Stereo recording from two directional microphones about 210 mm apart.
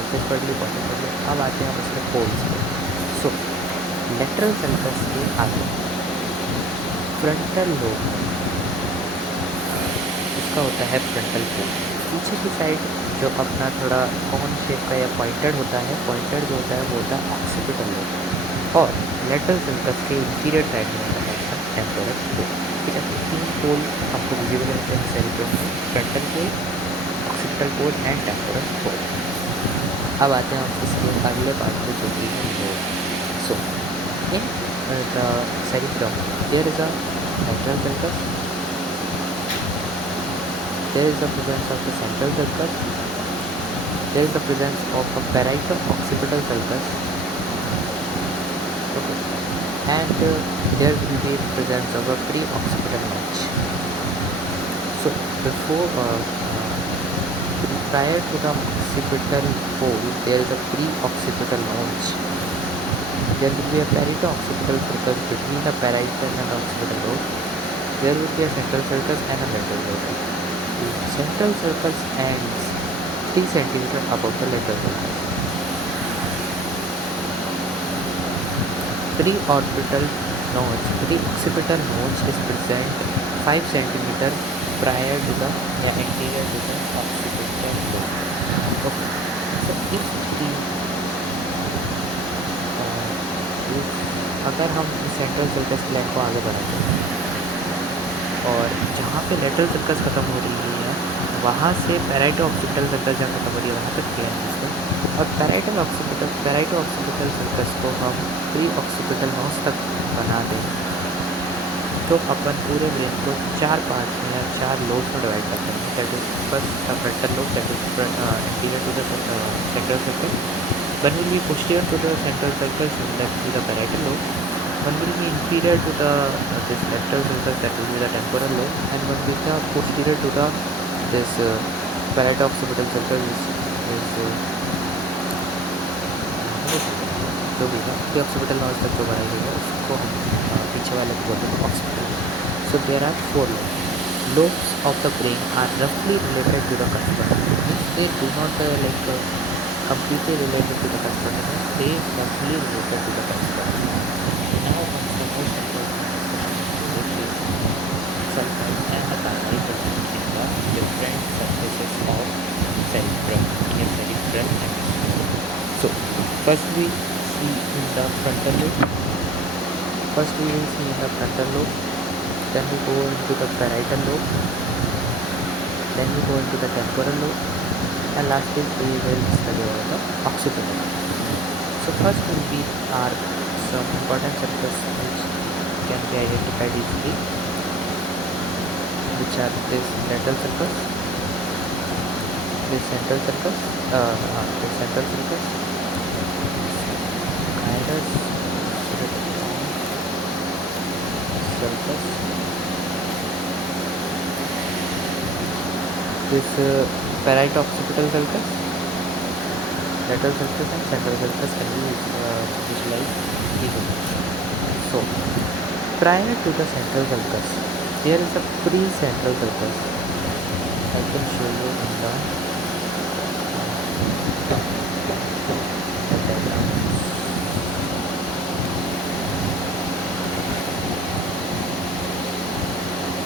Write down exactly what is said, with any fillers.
perfectly possible. अब आते हैं इसके पोल्स पे. सो लेटरल सल्कस के आगे फ्रंटल लोब इसका होता है फ्रंटल पोल. पीछे की साइड जो अपना थोड़ा कॉर्न शेप का या पॉइंटेड होता है, पॉइंटेड जो होता है वो होता है ऑक्सीपिटल लोब. और लेटरल सल्कस के इंटीरियर साइड में होता है इसका टेम्पोरल पोल. ठीक है, तीन पोल आपको विजिबल रहते हैं सेरिब्रम में, frontal pole, occipital pole and temporal पोल. अब आते हैं इसके अगले पार्ट पे जो कि है lobe. So in the cerebrum there is a lateral sulcus, there is the presence of the central sulcus, there is the presence of a parieto-occipital sulcus, okay, and uh, there will be the presence of a pre-occipital notch. So before uh, uh, prior to the occipital pole there is a pre-occipital notch. There will be a parieto-occipital sulcus between the parietal and occipital lobe. There will be a central sulcus and a lateral sulcus. The central sulcus ends three centimeters above the lateral sulcus. Pre-orbital notch, pre-occipital notch is present five centimeters prior to the yeah, anterior to the occipital lobe. Okay. So if the uh, if अगर हम central sulcus plane को आगे बढ़ाते हैं और जहाँ पे lateral sulcus ख़त्म हो रही है वहाँ से पैराइटो ऑक्सीपिटल सल्कस जहाँ खत्म हो रही है वहाँ तक किया है इसको. और पैराइटल ऑक्सीपिटल पैराइटो ऑक्सीपिटल सल्कस को हम प्री ऑक्सीपिटल नॉच तक बना दें तो अपन पूरे ब्रेन को चार पार्ट में या चार लोब में डिवाइड करते हैं. That is first frontal lobe, that is anterior to the central circle. One will be posterior to the central circle, that is the parietal lobe. One will be inferior to the uh, this lateral sulcus, that will be the temporal lobe, and one will be posterior to the this uh, parieto-occipital sulcus is is जो भी है pre-occipital notch तक जो बढ़ाई गई है उसको हम uh, पीछे वाले को बोलते हैं occipital. So there are four lobes. Lobes of the brain are roughly related to the corpus. They do not uh, like uh, completely related to the corpus. They roughly related to the corpus. Now on the first approach, which is sulcus and the parietal in the different surfaces of cerebrum in a cerebral hemisphere. So first we see in the frontal lobe. First we will see in the frontal lobe. Then we go into the parietal lobe. Then we go into the temporal lobe. And lastly we will study over the occipital lobe. So first will be our some important surfaces which can be identified easily, which are this lateral sulcus, this central sulcus, uh, this central sulcus, gyrus sulcus, this uh, parieto-occipital sulcus, lateral sulcus and central sulcus can be uh, visualized easily. So prior to the central sulcus there is a pre-central sulcus. I can show you in the, the diagram.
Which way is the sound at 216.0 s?
15° right (ahead or behind).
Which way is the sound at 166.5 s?
35° right (ahead or behind).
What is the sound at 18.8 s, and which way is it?
Speech, 10° right (ahead or behind).